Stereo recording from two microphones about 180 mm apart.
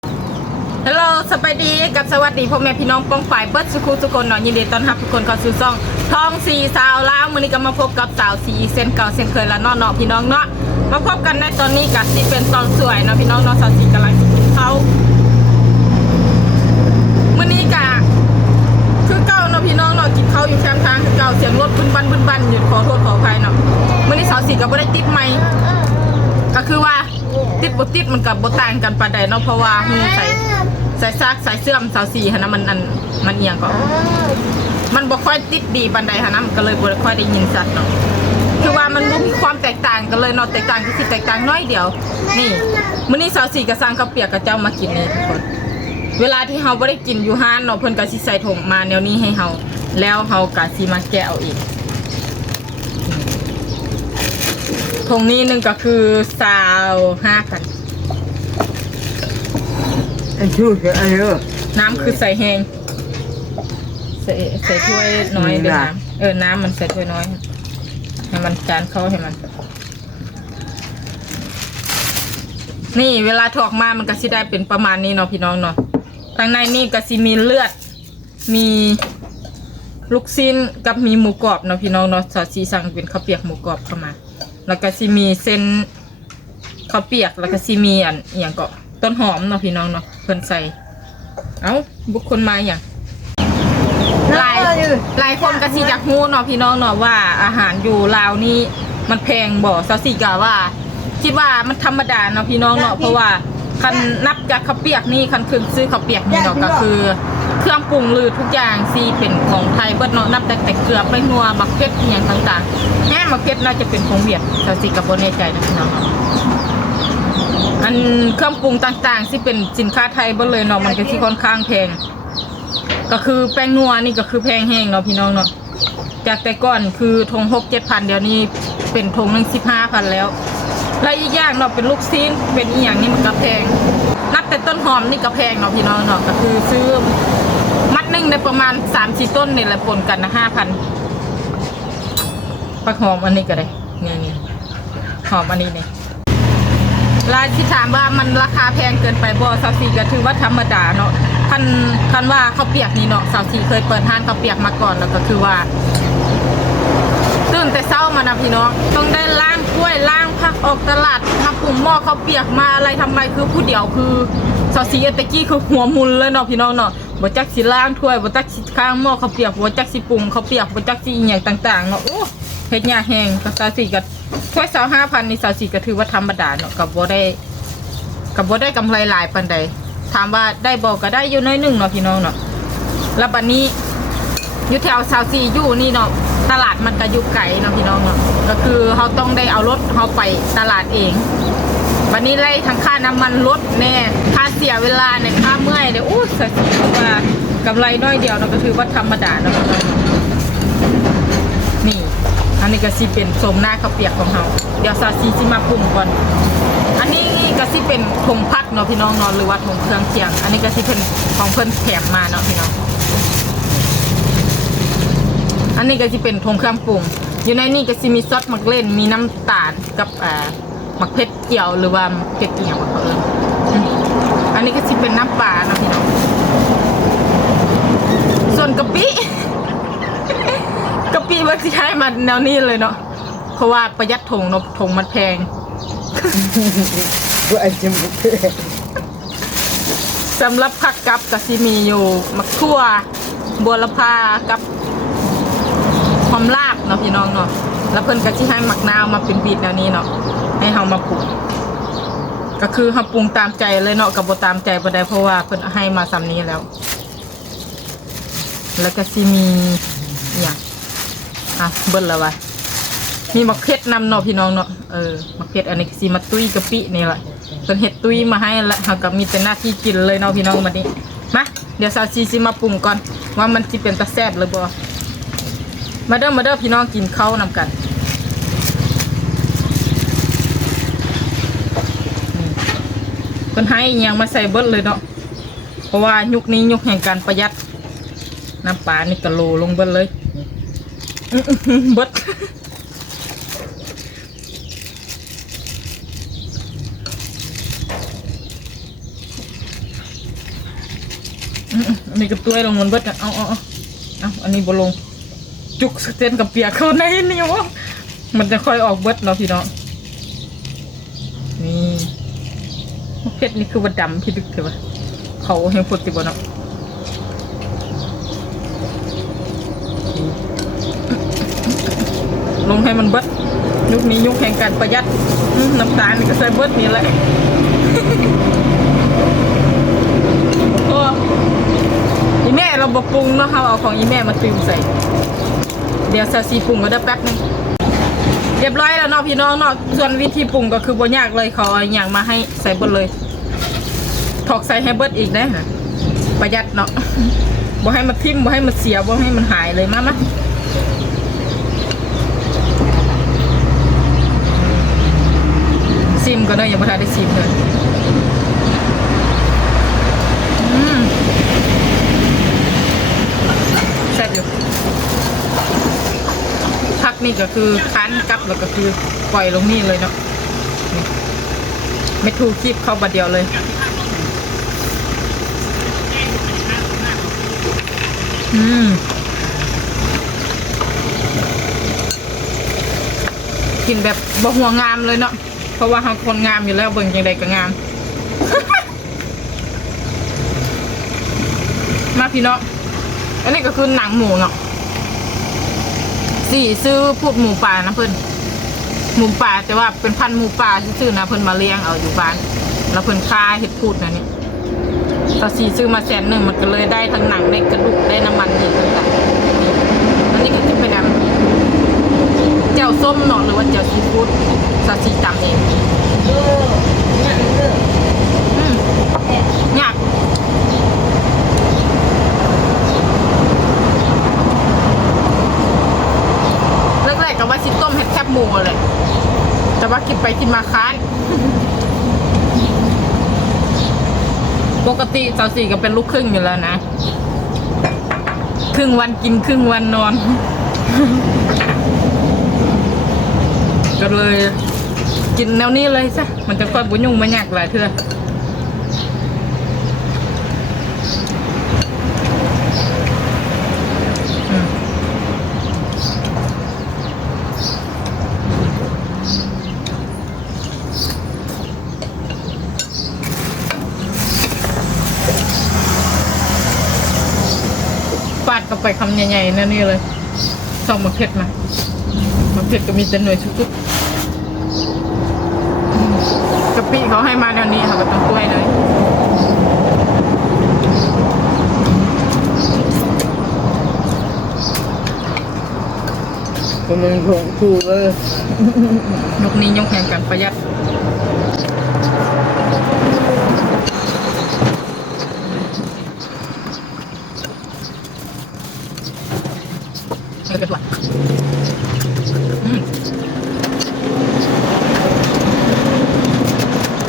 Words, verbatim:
ฮัลโหลสบายดีกับสวัสดีพ่อแม่พี่น้องป้องฝ่ายเบิร์ดสุขุทุกคนหน่อยยินดีต้อนรับทุกคนเข้าสู่ช่องทองสีสาวลาวมื้อนี้ก็มาพบกับสาวสีเส้นเก่าเส้นเคยละเนาะเนาะพี่น้องเนาะมาพบกันในตอนนี้กับที่เป็นตอนสวยเนาะพี่น้องเนาะสาวสีกำลังเขามื้อนี้กะคือเก่าเนาะพี่น้องเนาะกินเขาอยู่แคมป์ทางคือเก่าเสียงรถบึ้นบันบึ้นบันอยู่ขอโทษขออภัยเนาะมื้อนี้สาวสีก็บ่ได้ติดไมค์ก็คือว่าติดบ่ติดมันกับบ่ต่างกันปานใดเนาะเพราะว่าฮู้ใส่ใส่ซากใส่เสื่อมสาวสีฮะนะมันอันมันเอียงก็มันบ่ค่อยติดดีปานใดฮะนะมันก็เลยบ่ค่อยได้ยินสัตว์เนาะคือว่ามันบ่มีความแตกต่างกันเลยเนาะแตกต่างก็สิแตกต่างน้อยเดียวนี่มื้อนี้สาวสีก็สั่งข้าวเปียกกับเจ้ามากินนี่ทุกคนเวลาที่เฮาบ่ได้กินอยู่ห้านเนาะเพิ่นก็สิใส่ถุงมาแนวนี้ให้เฮาแล้วเฮาก็สิมาแกะเอาเองถุงนี้นึงก็คือยี่สิบห้าพันไอ้ชูไอ้เออน้ำคือใส่แห้งใส่ใส่ถ้วยน้อยเดี๋ยวน้ำเออน้ำมันใส่ถ้วยน้อยให้มันจานเข้าให้มันนี่เวลาถอกมามันก็สิได้เป็นประมาณนี้เนาะพี่น้องเนาะข้างในนี่ก็สิมีเลือดมีลูกชิ้นกับมีหมูกรอบเนาะพี่น้องเนาะสอดซีสั่งเป็นข้าวเปียกหมูกรอบเข้ามาแล้วก็สิมีเส้นข้าวเปียกแล้วก็สิมีอันเอียงก็ต้นหอมเนาะพี่น้องเนาะเพิ่นใส่เอ้าบุคคลมาอย่างหลายหลายคนก็สิอยากรู้เนาะพี่น้องเนาะว่าอาหารอยู่ลาวนี่มันแพงบ่ซาซิกะว่าคิดว่ามันธรรมดาเนาะพี่น้องเนาะเพราะว่าคันนับจากข้าวเปียกนี่คันคือซื้อข้าวเปียกนี่เนาะก็คือเครื่องปรุงหรือทุกอย่างซีเป็นของไทยเบิดเนาะนับแต่แต่เกลือไปนัวมักเก็ตอย่างต่างๆแม่มักเก็ตน่าจะเป็นของเวียดซาซิกะบ่แน่ใจนะพี่น้องอันเครื่องปรุงต่างๆที่เป็นสินค้าไทยเบิดเลยเนาะมันก็ที่ค่อนข้างแพงก็คือแป้งนัวนี่ก็คือแพงแห้งเนาะพี่น้องเนาะจากแต่ก่อนคือทงหกเจ็ดพันเดี๋ยวนี้เป็นทงหนึ่งสิบห้าพันแล้วและอีกอย่างเนาะเป็นลูกชิ้นเป็นอีกอย่างนี้มันก็แพงนับแต่ต้นหอมนี่ก็แพงเนาะพี่น้องเนาะก็คือซื้อมัดหนึ่งในประมาณสามสี่ต้นนี่แหละปนกันนะห้าพันปักหอมอันนี้ก็ได้นี่นี่หอมอันนี้เนี่ยรายที่ถามว่ามันราคาแพงเกินไปบ่สาวสีก็ถือว่าธรรมดาเนาะคันคันว่าข้าวเปียกนี่เนาะสาวสีเคยเปิดร้านข้าวเปียกมาก่อนแล้วก็คือว่าตื่นแต่เช้ามานะพี่น้องต้องได้ล้างถ้วยล้างผักออกตลาดทำปรุงหม้อข้าวเปียกมาอะไรทำไรคือผู้เดียวคือสาวสีเอตะกี้คือหัวมุนเลยเนาะพี่น้องเนาะบ่จักสิล้างถ้วยบ่จักสิข้างหม้อข้าวเปียกบ่จักสิปรุงข้าวเปียกบ่จักสิอีหยังต่างๆเนาะโอ้เฮ็ดยากแฮงก็สาวสีก็ถ้วยสาวห้าพันนี่สาวสีก็ถือว่าธรรมดาเนาะกับบ่ได้กับบ่ได้กำไรหลายปานใดถามว่าได้บ่ก็ได้อยู่น้อยหนึ่งเนาะพี่น้องเนาะแล้วบัดนี้อยู่แถวสาวสีอยู่นี่เนาะตลาดมันก็อยู่ไกลเนาะพี่น้องเนาะก็คือเขาต้องได้เอารถเขาไปตลาดเองวันนี้ไล่ทั้งค่าน้ำมันรถแน่ค่าเสียเวลาเนี่ยค่าเมื่อยเนี่ยอู้สาวสีว่ากำไรน้อยเดียวเนาะก็ถือว่าธรรมดาเนาะนี่อันนี้ก็สิเป็นสมหน้าข้าวเปียกของเขาเดี๋ยวซาซีสิมาปรุงก่อนอันนี้ก็สิเป็นผงพักเนาะพี่น้องเนาะหรือว่าผงเครื่องเคียงอันนี้ก็สิเป็นของเพิ่นแถมมาเนาะพี่น้องอันนี้ก็สิเป็นผงเครื่องปรุงอยู่ในนี่ก็สิมีซอสมักเล่นมีน้ำตาลกับอ่ามักเผ็ดเกี่ยวหรือว่าเผ็ดเกี่ยวของเขาเองอันนี้ก็สิเป็นน้ำปลาเนาะพี่น้องส่วนกะปิกะปิว่าสิใช้มาแนวนี้เลยเนาะเพราะว่าประหยัดถงเนาะถงมันแพงสำหรับผักกับกะซิมีอยู่มะทั่วบัวละพากับหอมลาบเนาะพี่น้องเนาะแล้วเพิ่นก็สิให้หมักนาวมาเป็นบีดแนวนี้เนาะให้เฮามาปรุงก็คือเฮาปรุงตามใจเลยเนาะกับบ่ตามใจบ่ได้เพราะว่าเพิ่นให้มาซ้ำนี้แล้ว แล้วก็สิมีอย่างอ่ะเบิ้ลละวะมีมะเขือนำเนาะพี่น้องเนาะเออมะเขืออันนี้ก็สิมาตุ้ยกะปินี่แหละเพิ่นเฮ็ดตุ้ยมาให้แล้วเฮาก็มีแต่หน้าที่กินเลยเนาะพี่น้องบัดนี้มาเดี๋ยวสาวซีสิมาปรุงก่อนว่ามันสิเป็นตาแซ่บหรือบ่มาเด้อมาเด้อพี่น้องกินข้าวนำกันเพิ่นให้ยังมาใส่เบิดเลยเนาะเพราะว่ายุคนี้ยุคแห่งการประหยัดน้ำปลานี่กะโลลงเบิดเลยเบิดอันนี้ก็ตัวลงมันเบิดอ่ะเอาเอาเอาอันนี้บ่ลงจุกเส้นกับเปียกเข้าในนี่วะมันจะค่อยออกเบิดเนาะพี่น้องนี่เพชรนี่คือว่าดำพี่ดึกใช่ปะเขาให้พูดติบเนาะลงให้มันเบิดยุคนี้ยุคแห่งการประหยัดน้ำตาลนี่ก็ใส่เบิดนี่เลยโอ้อีแม่เราบอกปรุงเนาะเขาเอาของอีแม่มาตื่มใส่เดี๋ยวซาซีปรุงก็ได้แป๊บนึงเรียบร้อยแล้วเนาะพี่น้องเนาะส่วนวิธีปรุงก็คือบ่ยากเลยเขาเอาอย่างมาให้ใส่เบิดเลยถอกใส่ให้เบิดอีกได้ค่ะประหยัดเนาะบ่ให้มันทิ่มบ่ให้มันเสียบ่ให้มันหายเลยมามาซิมก็ได้ยังไม่ทันได้ซิมเลยแซ่บอยู่พักนี่ก็คือคั้นกับแล้วก็คือปล่อยลงนี่เลยเนาะไม่ถูกคีบเข้าบัดเดียวเลยอืมกินแบบบ่หัวงามเลยเนาะเพราะว่าเขาคนงามอยู่แล้วเบิ่งยังไงก็งาม มาพี่น้องอันนี้ก็คือหนังหมูเนาะสี่ซื้อพูดหมูป่านะเพื่อนหมูป่าแต่ว่าเป็นพันธุ์หมูป่าซื้อนะเพื่อนมาเลี้ยงเอาอยู่บ้านแล้วเพื่อนฆ่าเห็ดพูดนะเนี่ยตอนสี่ซื้อมาแสนหนึ่งมันก็เลยได้ทั้งหนังได้กระดูกได้น้ำมันเยอะต่างๆอันนี้ก็จะเป็นแบบเจ้าส้มเนาะหรือว่าเจ้าซีฟู้ดซาซีตำเองยากแรกๆก็ว่าชิต้มเห็ดแคบหมูเลยแต่ว่ากินไปกินมาค้านปกติสาวสี่ก็เป็นลูกครึ่งอยู่แล้วนะครึ่งวันกินครึ่งวันนอนก็เลยกินแนวนี้เลยซะมันจะค่อยบุญยุ่งไม่ยากหลายเทื่อปาดก็ไปคำใหญ่ๆนั่นนี่เลยส่องมะเขือมามะเขือก็มีแต่หน่วยชุกๆกะปิเขาให้มาแนวนี้ค่ะแบบต้องกล้วยเลยก็มันของถูกเลยนกนี้ยกแห่งการประหยัดเกิดว่า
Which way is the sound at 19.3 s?
15° left (ahead or behind).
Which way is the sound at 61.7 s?
15° left (ahead or behind).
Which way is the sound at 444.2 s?
15° left (ahead or behind).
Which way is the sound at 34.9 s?
15° left (ahead or behind).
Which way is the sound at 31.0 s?
15° left (ahead or behind).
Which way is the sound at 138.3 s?
10° left (ahead or behind).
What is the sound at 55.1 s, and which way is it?
A woman's voice, 15° left (ahead or behind).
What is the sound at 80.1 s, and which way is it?
Speech, 15° left (ahead or behind).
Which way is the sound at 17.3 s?
15° left (ahead or behind).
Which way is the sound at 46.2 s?
20° left (ahead or behind).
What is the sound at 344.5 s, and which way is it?
Speech, 15° left (ahead or behind).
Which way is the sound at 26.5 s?
10° left (ahead or behind).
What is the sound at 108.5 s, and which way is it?
A woman's voice, 15° left (ahead or behind).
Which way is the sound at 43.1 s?
15° left (ahead or behind).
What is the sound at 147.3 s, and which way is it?
Speech, 15° left (ahead or behind).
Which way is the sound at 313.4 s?
15° left (ahead or behind).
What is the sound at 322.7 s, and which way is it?
Vehicle, 15° left (ahead or behind).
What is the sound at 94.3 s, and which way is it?
A woman's voice, 10° left (ahead or behind).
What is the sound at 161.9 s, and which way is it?
Speech, 15° left (ahead or behind).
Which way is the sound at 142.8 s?
15° left (ahead or behind).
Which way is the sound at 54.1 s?
10° left (ahead or behind).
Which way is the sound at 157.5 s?
10° left (ahead or behind).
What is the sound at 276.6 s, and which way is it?
Speech, 15° left (ahead or behind).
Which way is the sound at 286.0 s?
15° left (ahead or behind).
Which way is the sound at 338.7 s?
10° left (ahead or behind).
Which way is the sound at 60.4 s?
15° right (ahead or behind).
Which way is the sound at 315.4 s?
15° left (ahead or behind).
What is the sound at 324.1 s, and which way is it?
Speech, 15° left (ahead or behind).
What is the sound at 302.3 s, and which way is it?
Speech, 10° left (ahead or behind).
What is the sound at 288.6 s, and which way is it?
Speech, 15° left (ahead or behind).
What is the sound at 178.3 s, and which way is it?
Speech, 15° left (ahead or behind).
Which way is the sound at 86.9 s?
15° left (ahead or behind).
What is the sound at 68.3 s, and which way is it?
Speech, 10° left (ahead or behind).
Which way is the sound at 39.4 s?
15° left (ahead or behind).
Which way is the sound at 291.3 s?
20° left (ahead or behind).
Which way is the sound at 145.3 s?
15° left (ahead or behind).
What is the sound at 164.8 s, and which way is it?
Speech, 15° left (ahead or behind).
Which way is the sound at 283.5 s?
15° left (ahead or behind).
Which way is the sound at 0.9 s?
15° left (ahead or behind).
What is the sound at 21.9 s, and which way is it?
Speech, 15° left (ahead or behind).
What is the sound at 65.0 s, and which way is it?
A woman's voice, 10° left (ahead or behind).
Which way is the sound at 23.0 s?
15° left (ahead or behind).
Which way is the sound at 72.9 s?
15° left (ahead or behind).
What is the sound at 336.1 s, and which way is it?
Speech, 15° left (ahead or behind).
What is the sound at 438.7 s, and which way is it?
A woman's voice, 15° left (ahead or behind).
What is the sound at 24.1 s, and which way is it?
Speech, 15° left (ahead or behind).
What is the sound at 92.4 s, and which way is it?
Speech, 20° left (ahead or behind).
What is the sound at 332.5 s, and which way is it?
Speech, 15° left (ahead or behind).